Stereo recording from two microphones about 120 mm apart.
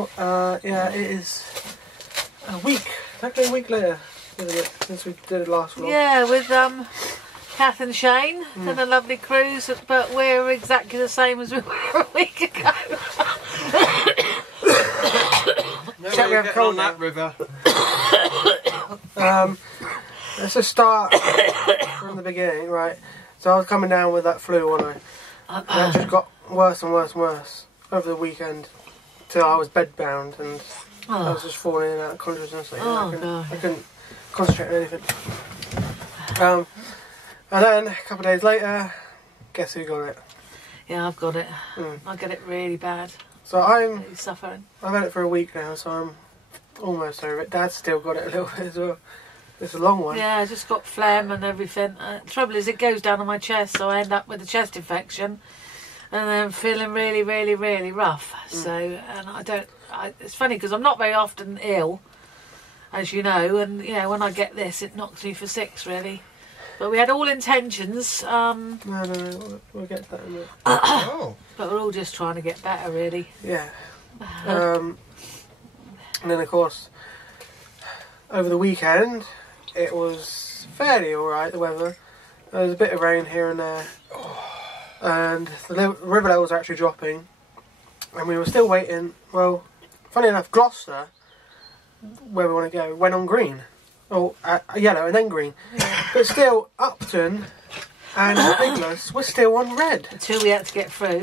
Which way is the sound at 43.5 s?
10° left (ahead or behind).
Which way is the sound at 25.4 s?
5° right (ahead or behind).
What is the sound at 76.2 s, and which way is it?
Speech, 15° left (ahead or behind).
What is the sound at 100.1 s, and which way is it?
Speech, 5° right (ahead or behind).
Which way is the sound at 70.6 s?
5° right (ahead or behind).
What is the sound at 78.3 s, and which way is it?
Speech, 15° left (ahead or behind).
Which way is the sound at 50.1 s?
5° right (ahead or behind).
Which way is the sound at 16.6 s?
Centre (ahead or behind).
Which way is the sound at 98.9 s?
15° left (ahead or behind).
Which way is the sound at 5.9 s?
5° right (ahead or behind).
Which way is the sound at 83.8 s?
Centre (ahead or behind).